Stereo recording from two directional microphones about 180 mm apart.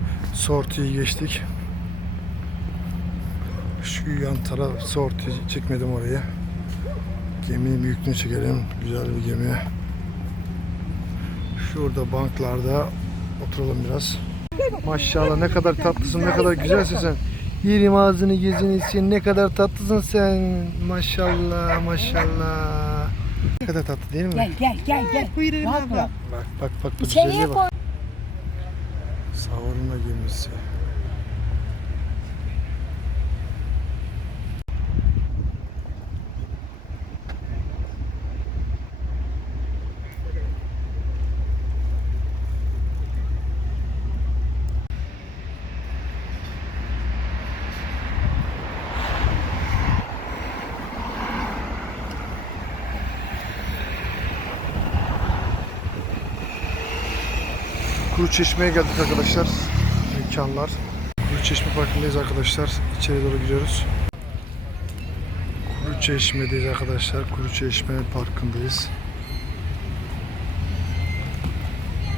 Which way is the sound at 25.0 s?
75° left (ahead or behind).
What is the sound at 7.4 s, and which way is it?
Speech, 20° left (ahead or behind).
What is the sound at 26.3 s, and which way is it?
Speech, 5° right (ahead or behind).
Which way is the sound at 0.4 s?
10° left (ahead or behind).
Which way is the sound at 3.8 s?
Centre (ahead or behind).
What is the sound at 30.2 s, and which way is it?
Speech, 20° right (ahead or behind).